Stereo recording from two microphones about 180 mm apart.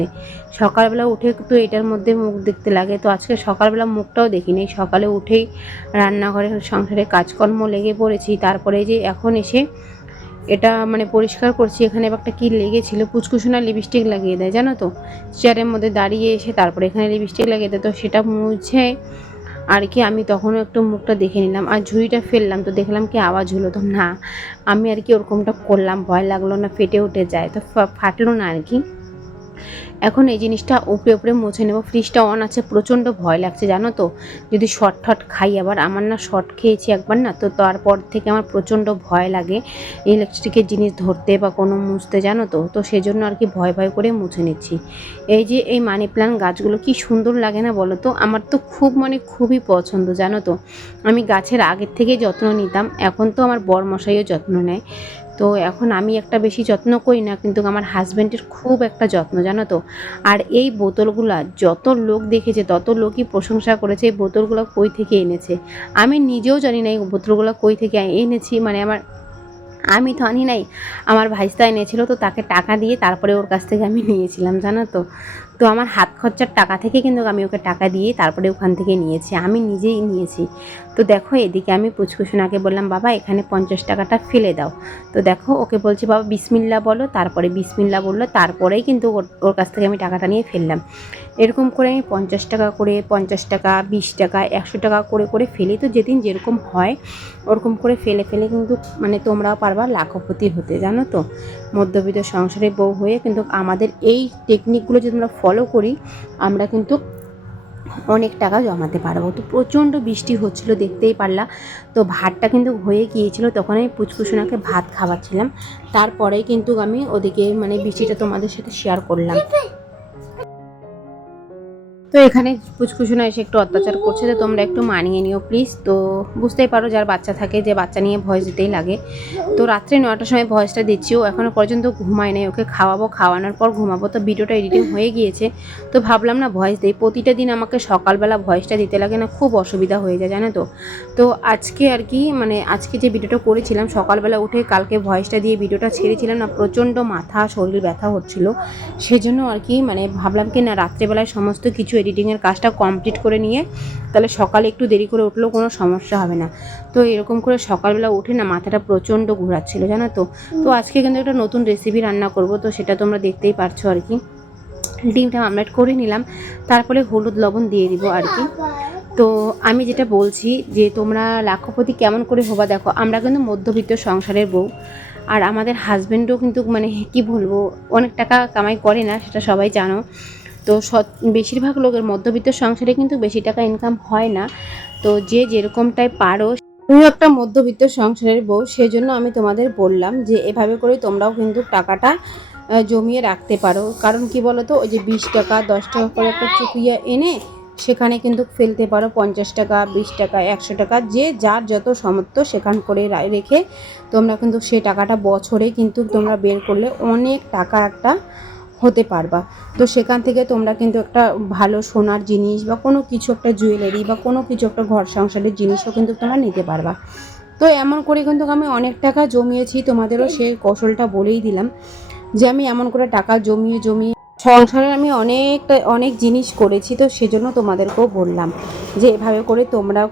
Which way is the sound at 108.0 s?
15° right (ahead or behind).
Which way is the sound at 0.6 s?
10° right (ahead or behind).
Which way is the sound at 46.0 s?
10° right (ahead or behind).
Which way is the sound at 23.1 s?
10° right (ahead or behind).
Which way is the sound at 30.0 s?
5° right (ahead or behind).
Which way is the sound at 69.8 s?
15° right (ahead or behind).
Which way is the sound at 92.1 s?
15° right (ahead or behind).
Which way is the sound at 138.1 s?
10° right (ahead or behind).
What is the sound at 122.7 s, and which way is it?
Speech, 10° right (ahead or behind).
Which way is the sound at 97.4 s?
10° right (ahead or behind).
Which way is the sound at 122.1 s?
Centre (ahead or behind).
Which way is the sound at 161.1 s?
5° right (ahead or behind).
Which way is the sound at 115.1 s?
25° right (ahead or behind).